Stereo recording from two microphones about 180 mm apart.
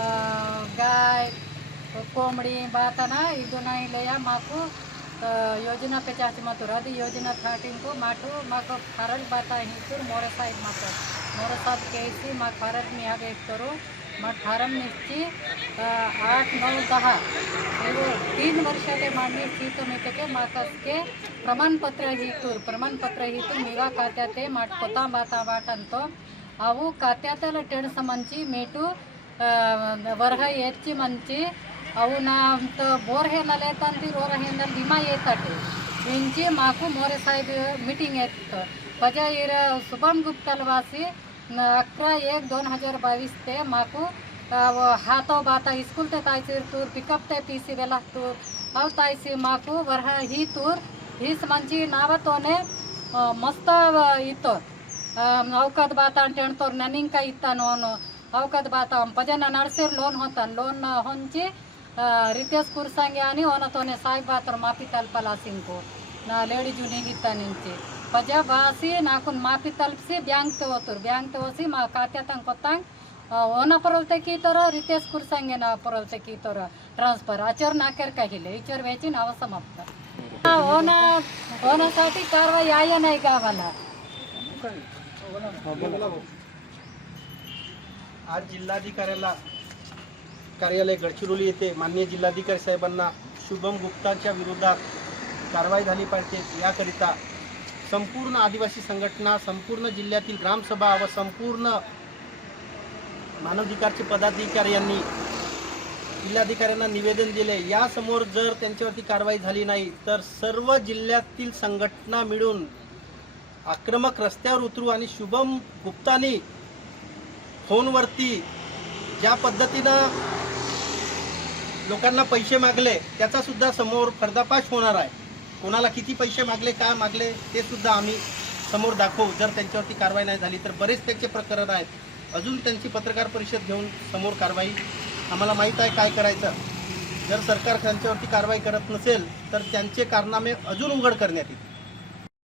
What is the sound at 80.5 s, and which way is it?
Speech, 35° right (ahead or behind).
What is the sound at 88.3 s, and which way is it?
Speech, 30° right (ahead or behind).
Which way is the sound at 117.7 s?
35° right (ahead or behind).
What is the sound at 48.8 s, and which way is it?
Speech, 45° right (ahead or behind).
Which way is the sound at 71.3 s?
35° right (ahead or behind).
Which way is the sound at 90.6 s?
30° right (ahead or behind).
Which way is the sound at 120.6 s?
30° right (ahead or behind).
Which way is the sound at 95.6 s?
35° right (ahead or behind).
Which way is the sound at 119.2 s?
30° right (ahead or behind).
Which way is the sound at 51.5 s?
45° right (ahead or behind).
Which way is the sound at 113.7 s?
35° right (ahead or behind).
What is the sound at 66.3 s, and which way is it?
Speech, 35° right (ahead or behind).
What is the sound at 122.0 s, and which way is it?
Speech, 35° right (ahead or behind).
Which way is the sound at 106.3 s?
35° right (ahead or behind).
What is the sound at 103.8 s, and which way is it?
Speech, 30° right (ahead or behind).